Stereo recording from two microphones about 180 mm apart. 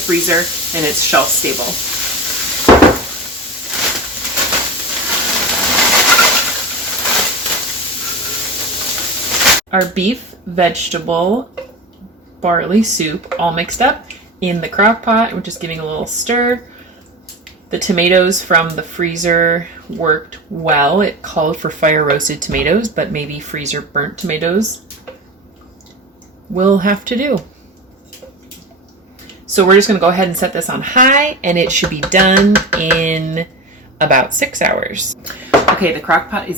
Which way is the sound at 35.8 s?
10° right (ahead or behind).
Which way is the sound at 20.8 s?
45° right (ahead or behind).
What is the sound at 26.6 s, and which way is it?
Speech, 45° right (ahead or behind).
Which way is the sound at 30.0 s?
45° right (ahead or behind).